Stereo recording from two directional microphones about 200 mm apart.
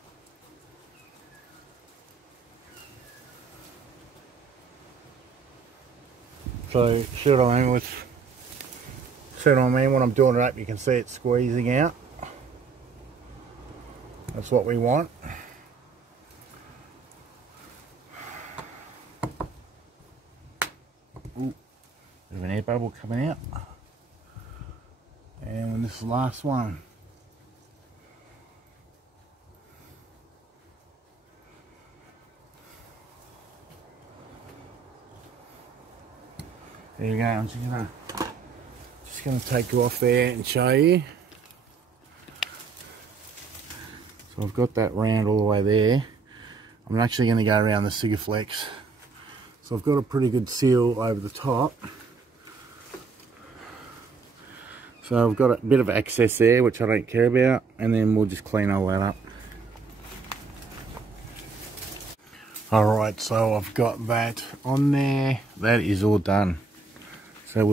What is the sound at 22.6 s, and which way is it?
Speech, 35° right (ahead or behind).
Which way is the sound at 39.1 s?
45° right (ahead or behind).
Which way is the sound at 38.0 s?
15° right (ahead or behind).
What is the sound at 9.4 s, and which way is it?
Speech, 40° right (ahead or behind).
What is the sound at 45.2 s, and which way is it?
Speech, 20° right (ahead or behind).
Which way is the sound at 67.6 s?
10° right (ahead or behind).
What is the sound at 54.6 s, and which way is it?
Speech, 5° right (ahead or behind).